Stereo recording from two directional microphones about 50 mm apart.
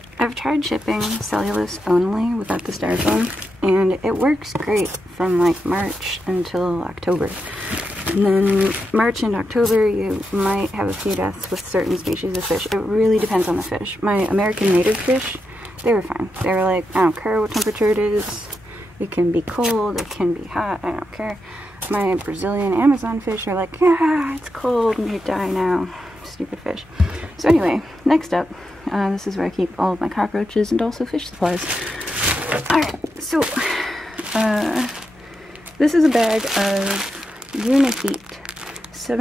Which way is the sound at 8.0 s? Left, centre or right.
Right.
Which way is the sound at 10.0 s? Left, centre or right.
Right.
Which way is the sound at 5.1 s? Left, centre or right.
Right.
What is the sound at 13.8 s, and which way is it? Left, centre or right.
Speech, right.